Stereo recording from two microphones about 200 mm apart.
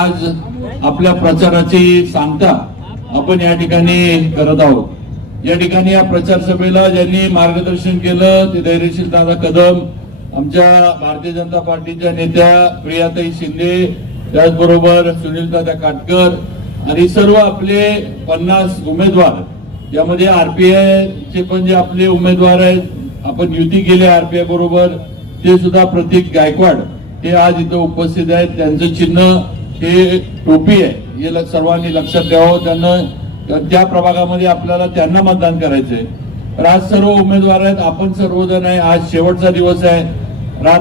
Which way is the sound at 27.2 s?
55° right (ahead or behind).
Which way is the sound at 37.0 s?
55° right (ahead or behind).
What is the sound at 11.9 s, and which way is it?
A man's voice, 55° right (ahead or behind).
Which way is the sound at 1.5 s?
55° right (ahead or behind).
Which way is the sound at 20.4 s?
55° right (ahead or behind).